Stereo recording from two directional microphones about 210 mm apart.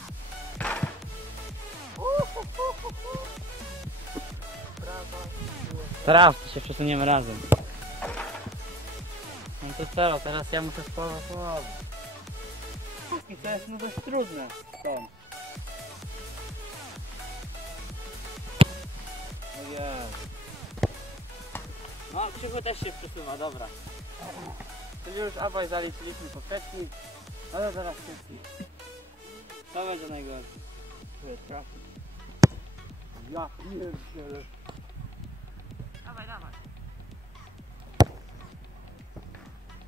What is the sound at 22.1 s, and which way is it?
Speech, 30° left (ahead or behind).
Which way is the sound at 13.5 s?
40° right (ahead or behind).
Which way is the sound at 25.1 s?
20° right (ahead or behind).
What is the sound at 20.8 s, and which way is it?
Music, centre (ahead or behind).